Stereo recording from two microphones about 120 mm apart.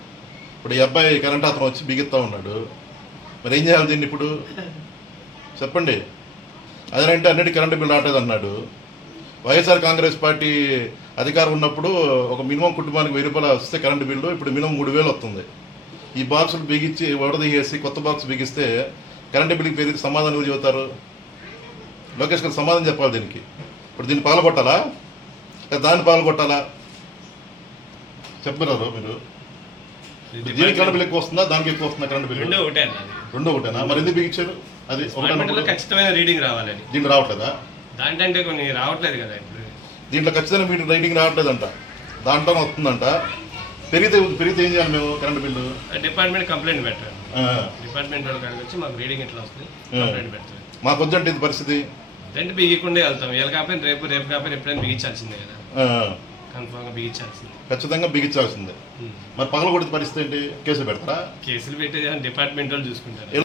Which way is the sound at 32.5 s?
10° right (ahead or behind).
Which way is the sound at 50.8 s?
20° left (ahead or behind).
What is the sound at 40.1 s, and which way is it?
A man's voice, 25° left (ahead or behind).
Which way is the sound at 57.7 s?
20° left (ahead or behind).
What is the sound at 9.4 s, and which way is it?
A man's voice, 25° left (ahead or behind).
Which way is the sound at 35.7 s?
25° right (ahead or behind).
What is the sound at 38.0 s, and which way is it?
A man's voice, 25° right (ahead or behind).